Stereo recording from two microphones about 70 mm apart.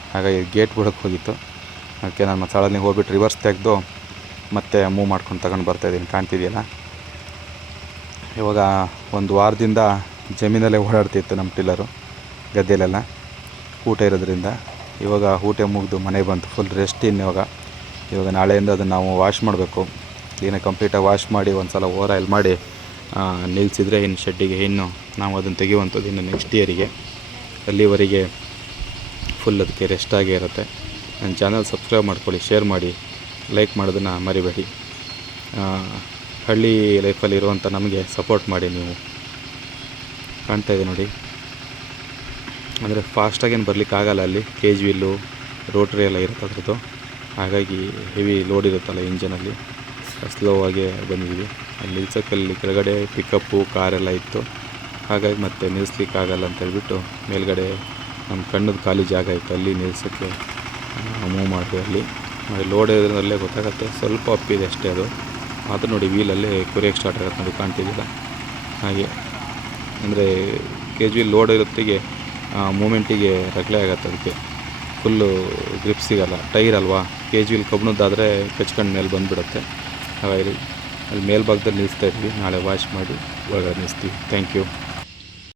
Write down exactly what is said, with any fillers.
ಹಾಗಾಗಿ ಗೇಟ್ ಬಿಡೋಕ್ಕೆ ಹೋಗಿತ್ತು. ಅದಕ್ಕೆ ನಾನು ಮತ್ತೆ ಸಡನ್ಲಿ ಹೋಗ್ಬಿಟ್ಟು ರಿವರ್ಸ್ ತೆಗೆದು ಮತ್ತೆ ಮೂವ್ ಮಾಡ್ಕೊಂಡು ತಗೊಂಡು ಬರ್ತಾಯಿದ್ದೀನಿ. ಕಾಣ್ತಿದೆಯಲ್ಲ, ಇವಾಗ ಒಂದು ವಾರದಿಂದ ಜಮೀನಲ್ಲೇ ಓಡಾಡ್ತಿತ್ತು ನಮ್ಮ ಟಿಲ್ಲರು, ಗದ್ದೆಯಲ್ಲೆಲ್ಲ ಊಟ ಇರೋದ್ರಿಂದ. ಇವಾಗ ಊಟ ಮುಗಿದು ಮನೆಗೆ ಬಂತು, ಫುಲ್ ರೆಸ್ಟ್ ಇನ್ನು. ಇವಾಗ ಇವಾಗ ನಾಳೆಯಿಂದ ಅದನ್ನು ನಾವು ವಾಶ್ ಮಾಡಬೇಕು. ಕ್ಲೀನಾಗಿ ಕಂಪ್ಲೀಟಾಗಿ ವಾಶ್ ಮಾಡಿ ಒಂದು ಸಲ ಓವರ್ ಆಯಿಲ್ ಮಾಡಿ ನಿಲ್ಲಿಸಿದರೆ ಇನ್ನು ಶೆಡ್ಡಿಗೆ ಇನ್ನು ನಾವು ಅದನ್ನು ತೆಗೆಯುವಂಥದ್ದು ಇನ್ನು ನೆಕ್ಸ್ಟ್ ಇಯರಿಗೆ. ಅಲ್ಲಿವರೆಗೆ ಫುಲ್ ಅದಕ್ಕೆ ರೆಸ್ಟಾಗೇ ಇರುತ್ತೆ. ನನ್ನ ಚಾನಲ್ ಸಬ್ಸ್ಕ್ರೈಬ್ ಮಾಡ್ಕೊಳ್ಳಿ, ಶೇರ್ ಮಾಡಿ, ಲೈಕ್ ಮಾಡೋದನ್ನು ಮರಿಬೇಡಿ. ಹಳ್ಳಿ ಲೈಫಲ್ಲಿ ಇರುವಂಥ ನಮಗೆ ಸಪೋರ್ಟ್ ಮಾಡಿ. ನೀವು ಕಾಣ್ತಾಯಿದೆ ನೋಡಿ, ಅಂದರೆ ಫಾಸ್ಟಾಗೇನು ಬರಲಿಕ್ಕಾಗಲ್ಲ. ಅಲ್ಲಿ ಕೆ ಜಿ ವಿಲ್ಲು ರೋಟ್ರಿ ಎಲ್ಲ ಇರುತ್ತೆ ಅದ್ರದ್ದು, ಹಾಗಾಗಿ ಹೆವಿ ಲೋಡ್ ಇರುತ್ತಲ್ಲ ಇಂಜನಲ್ಲಿ, ಸ್ಲೋ ಆಗಿ ಬಂದಿದ್ದೀವಿ. ಅಲ್ಲಿ ನಿಲ್ಸೋಕ್ಕಲ್ಲಿ ಕೆಳಗಡೆ ಪಿಕಪ್ಪು ಕಾರೆಲ್ಲ ಇತ್ತು, ಹಾಗಾಗಿ ಮತ್ತೆ ನಿಲ್ಲಿಸ್ಲಿಕ್ಕಾಗಲ್ಲ ಅಂತೇಳ್ಬಿಟ್ಟು ಮೇಲ್ಗಡೆ ನಮ್ಮ ಕಣ್ಣದ ಖಾಲಿ ಜಾಗ ಇತ್ತು, ಅಲ್ಲಿ ನಿಲ್ಸೋಕ್ಕೆ ಮೂವ್ ಮಾಡಿದೆ. ಅಲ್ಲಿ ಲೋಡ್ ಇರೋದ್ರಲ್ಲೇ ಗೊತ್ತಾಗುತ್ತೆ, ಸ್ವಲ್ಪ ಅಪ್ಪಿದೆ ಅಷ್ಟೇ ಅದು. ಆದರೂ ನೋಡಿ ವೀಲಲ್ಲಿ ಕೊರಿಯೋಕ್ಕೆ ಸ್ಟಾರ್ಟ್ ಆಗುತ್ತೆ ನೋಡಿ, ಕಾಣ್ತಿದ್ದಿಲ್ಲ. ಹಾಗೆ ಅಂದರೆ ಕೆ ಜಿ ವಿಲ್ ಲೋಡ್ ಇರೋತ್ತಿಗೆ ಮೂಮೆಂಟಿಗೆ ರಗಳೆ ಆಗುತ್ತೆ, ಅದಕ್ಕೆ ಫುಲ್ಲು ಗ್ರಿಪ್ ಸಿಗೋಲ್ಲ. ಟೈರ್ ಅಲ್ವಾ, ಕೆ ಜಿ ವಿಲ್ ಕಬ್ಬಿಣದ್ದಾದರೆ ಕಚ್ಕೊಂಡು ಮೇಲೆ ಬಂದುಬಿಡುತ್ತೆ. ಹಾಗಾಗಿ ಅಲ್ಲಿ ಮೇಲ್ಭಾಗದಲ್ಲಿ ನಿಲ್ಲಿಸ್ತಾ ಇದ್ವಿ. ನಾಳೆ ವಾಶ್ ಮಾಡಿ ಒಳಗಡೆ ನಿಲ್ಲಿಸ್ತೀವಿ. Thank you.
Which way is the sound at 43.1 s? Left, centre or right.
Right.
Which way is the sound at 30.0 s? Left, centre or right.
Right.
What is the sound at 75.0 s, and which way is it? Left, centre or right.
Speech, right.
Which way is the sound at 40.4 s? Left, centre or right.
Right.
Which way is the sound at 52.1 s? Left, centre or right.
Right.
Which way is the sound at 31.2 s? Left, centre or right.
Right.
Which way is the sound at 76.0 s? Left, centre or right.
Right.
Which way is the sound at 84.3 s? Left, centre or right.
Right.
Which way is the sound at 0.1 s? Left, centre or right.
Centre.